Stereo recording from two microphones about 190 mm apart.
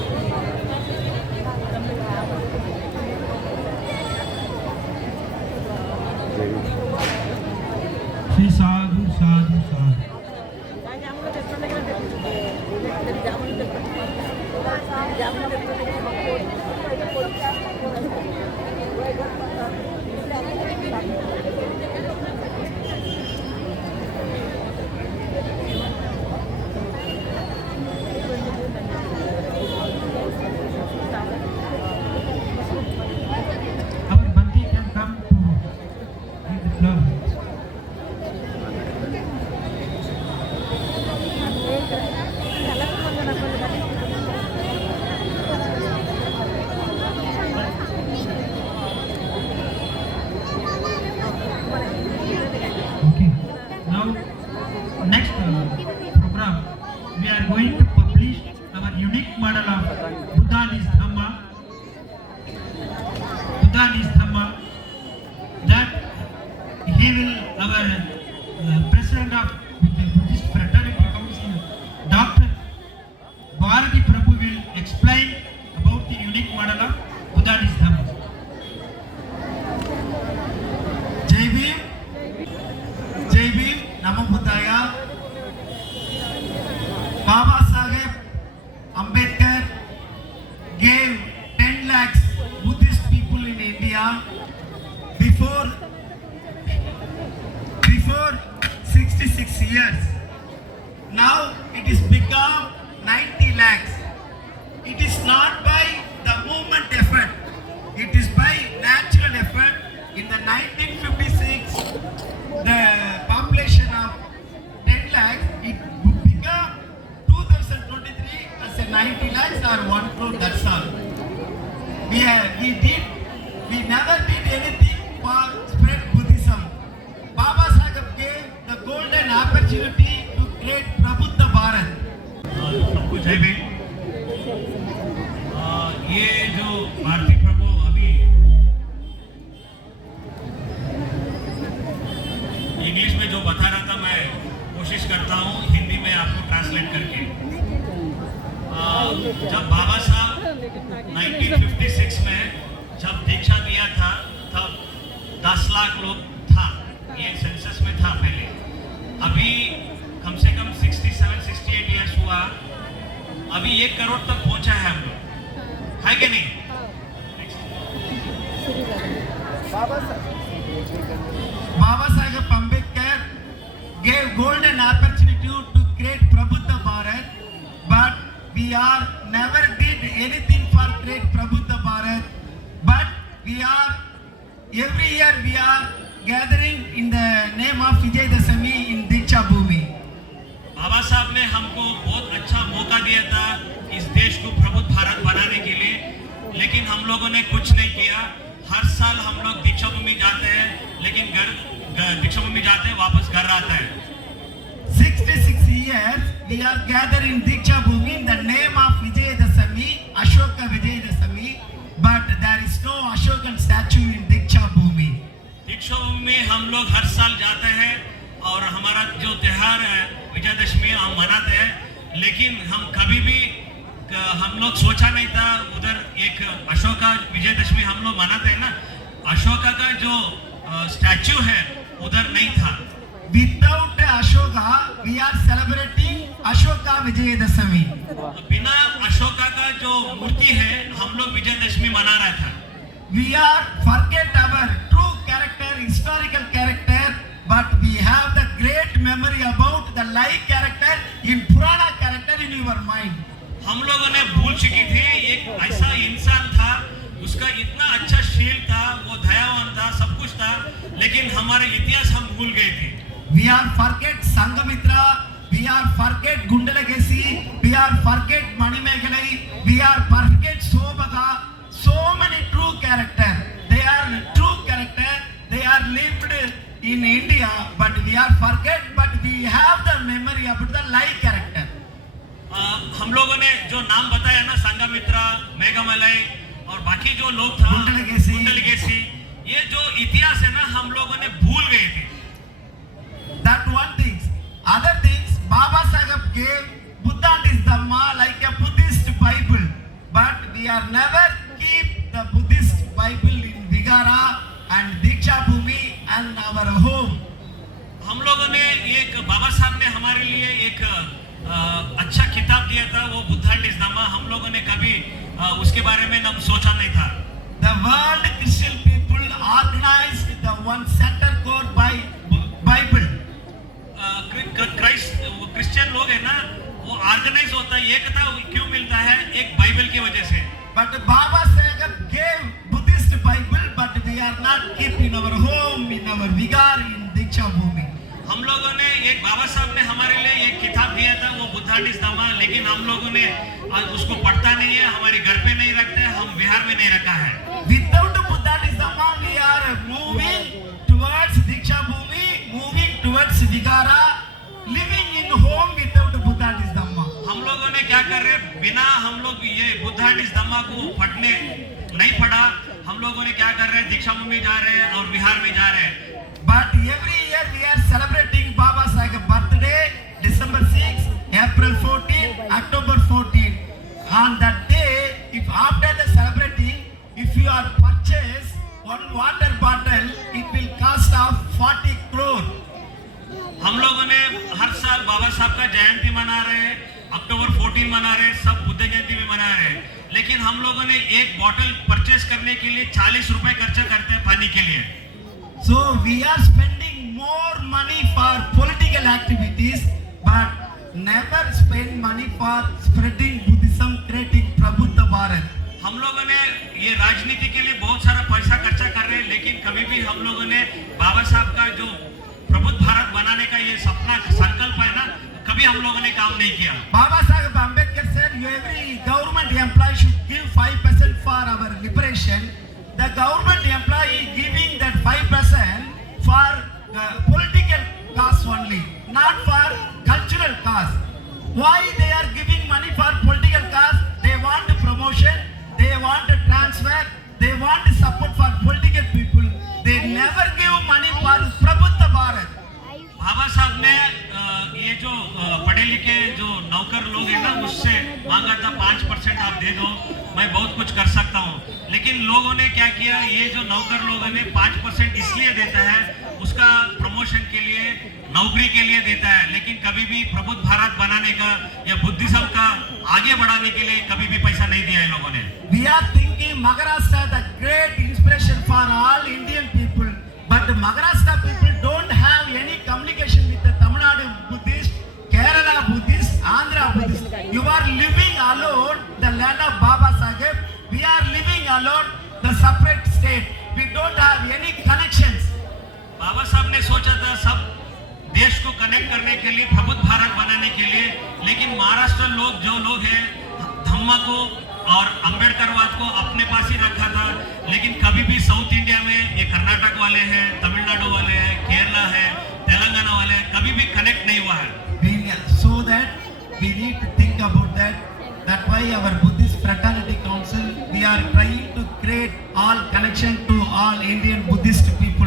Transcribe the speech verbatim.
Shri Sadhu Sadhu Sadhu going to publish our unique model of Buddha is Dhamma. Buddha is Dhamma. That he will, our uh, president of the Buddhist Fraternity Council, Doctor Bharati Prabhu will explain about the unique model of Buddha is Dhamma. Jai Bhim, Jai Bhim, Namo Buddhaya. Baba Saheb Ambedkar gave ten lakhs Buddhist people in India before before sixty-six years. Now it is become ninety lakhs. It is not by the movement effort. It is by natural effort. In the nineteen fifty-six, the population of ten lakhs, it became ninety lakhs or one crore, that's all. We have, we did, we never did anything for spread Buddhism. Baba Saheb gave the golden opportunity to create Prabuddha Bharat. सबको जय भीम। ये जो भारती प्रभु अभी English में जो बता रहा था, मैं कोशिश करता हूँ हिंदी में आपको ट्रांसलेट करके। जब बाबा साहब नाइनटीन फिफ्टी सिक्स में जब दीक्षा दिया था तब दस लाख लोग था, ये सेंसस में था पहले। अभी कम से कम सड़सठ अड़सठ इयर्स हुआ, अभी एक करोड़ तक पहुंचा है हम लोग, है कि नहीं? Baba Saheb Ambedkar gave golden opportunity to create Prabuddha Bharat, but we are never did anything for create Prabuddha Bharat, but we are every year we are gathering in the name of Vijayadashami in Diksha Bhumi. बाबा साहब ने हमको बहुत अच्छा मौका दिया था इस देश को प्रबुद्ध भारत बनाने के लिए, लेकिन हम लोगों ने कुछ नहीं किया। हर साल हम लोग दीक्षा भूमि जाते हैं, लेकिन घर दीक्षा भूमि जाते हैं, वापस घर आता है। sixty-six years we are gathered in Diksha Bhumi in the name of Vijayadashami, Ashoka Vijayadashami, but there is no Ashokan statue in Diksha Bhumi. Diksha Bhumi हम लोग हर साल जाते हैं और हमारा जो त्योहार है विजयदशमी हम मनाते हैं, लेकिन हम कभी भी हम लोग सोचा नहीं था उधर एक अशोका विजयदशमी हम लोग मनाते हैं ना, अशोका का जो स्टैच्यू है उधर नहीं था। Without Ashoka, we are celebrating Ashoka Vijayadashami. बिना अशोका का जो मूर्ति है हम लोग विजयदशमी मना रहा था। We are forget our true character, historical character, but we have the great memory about the live character in Purana character in your mind. हम लोगों ने भूल चुकी थी एक ऐसा इंसान था, उसका इतना अच्छा शील था, वो दयावान था, सब कुछ था, लेकिन हमारे इतिहास हम भूल गए थे। We are forget Sanghamitra, we are forget Gundalakesi, we are forget Manimekalai, we are forget Sobhaga, so many true character. They are true character. They are lived in India, but we are forget, but we have the memory about the like character. uh, हम लोगों ने जो नाम बताया ना, संघमित्रा, मेघमलय और बाकी जो लोग था, कुंडलकेशी, ये जो इतिहास है ना, हम लोगों ने भूल गए थे. That one things. Other things, Baba Saheb gave Buddha is Dhamma like a Buddhist Bible, but we are never keep the Buddhist Bible in Vigara and Diksha Bhumi and our home. हम लोगों ने एक बाबा साहब ने हमारे लिए एक अच्छा किताब दिया था, वो बुद्धा इज धम्मा. हम लोगों ने कभी उसके बारे में न सोचा नहीं था. The world Christian people organized the one center code by Bible. Christ Christian लोग है ना, वो ऑर्गेनाइज होता है, एकता क्यों मिलता है? एक बाइबल की वजह से. But Baba Saheb gave Buddhist Bible, but we are not keep in our home, in our vigar, in Diksha Bhumi. हम लोगों ने एक बाबा साहब ने हमारे लिए एक किताब दिया था, वो बुद्धा इज धम्मा, लेकिन हम लोगों ने उसको पढ़ता नहीं है, हमारे घर पे नहीं रखते हैं, हम बिहार में नहीं रखा है. Without Buddha is Dhamma, we are moving towards Diksha Bhumi, moving towards Vigara, living in home without Buddha is Dhamma. हम लोगों ने क्या कर रहे, बिना हम लोग ये बुद्धा इज धम्मा को पढ़ने नहीं पढ़ा, हम लोगों ने क्या कर रहे हैं, दीक्षा भूमि जा रहे हैं और बिहार में जा रहे हैं. But every year we are celebrating Baba Saheb birthday, December sixth, April fourteenth, October fourteenth. On that day, if after the celebrating, if you are purchase one water bottle, it will cost of forty crore. हम लोगों ने हर साल बाबा साहब का जयंती मना रहे हैं, अक्टूबर चौदह मना रहे हैं, सब बुद्ध जयंती भी मना रहे हैं, लेकिन हम लोगों ने एक बॉटल परचेस करने के लिए चालीस रुपए खर्चा करते हैं पानी के लिए. So we are spending more money for political activities, but never spend money for spreading Buddhism, creating Prabhuddha Bharat. हम लोगों ने ये राजनीति के लिए बहुत सारा पैसा खर्चा कर रहे हैं, लेकिन कभी भी हम लोगों ने बाबा साहब का जो प्रबुद्ध भारत बनाने का ये सपना संकल्प है ना, कभी हम लोगों ने काम नहीं किया. बाबा साहब Ambedkar said, every government employee should give five percent for our liberation. The government employee giving that five percent for the political cause only, not for cultural cause. Why they are giving money for political cause? They want promotion, they want transfer, they want support for political people. They never give money for Prabhuddha Bharat. बाबा साहब ने ये जो पढ़े लिखे जो नौकर लोग हैं ना, उससे मांगा था पाँच परसेंट आप दे दो, मैं बहुत कुछ कर सकता हूँ, लेकिन लोगों ने क्या किया, ये जो नौकर लोगों ने पाँच परसेंट इसलिए देता है, उसका प्रमोशन के लिए, नौकरी के लिए देता है, लेकिन कभी भी प्रबुद्ध भारत बनाने का या बुद्धिज्म का आगे बढ़ाने के लिए कभी भी पैसा नहीं दिया है लोगों ने. We are thinking Maharashtra the great inspiration for all Indian people, but the Maharashtra people don't have any communication with the Tamil Nadu Buddhist, Kerala Buddhist, Andhra Buddhist. You are living alone, the land of Baba Saheb. We are living alone, the separate state. We don't have any connections. बाबा साहब ने सोचा था सब देश को connect करने के लिए, प्रबुद्ध भारत बनाने के लिए, लेकिन महाराष्ट्र लोग जो लोग हैं, धम्मा को और अंबेडकरवाद को अपने पास ही रखा था, लेकिन कभी भी साउथ इंडिया में ये कर्नाटक वाले हैं, तमिलनाडु वाले हैं, केरला है, तेलंगाना वाले हैं, कभी भी कनेक्ट नहीं हुआ है. So that we need to think about that. That's why our Buddhist Fraternity Council, we are trying to create all connection to all Indian Buddhist people.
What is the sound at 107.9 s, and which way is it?
Heart sounds, 60° left (ahead or behind).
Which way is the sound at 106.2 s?
50° left (ahead or behind).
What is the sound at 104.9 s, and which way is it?
Music, 35° left (ahead or behind).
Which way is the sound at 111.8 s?
25° left (ahead or behind).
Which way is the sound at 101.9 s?
30° left (ahead or behind).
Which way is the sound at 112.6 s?
35° right (ahead or behind).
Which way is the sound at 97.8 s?
65° left (ahead or behind).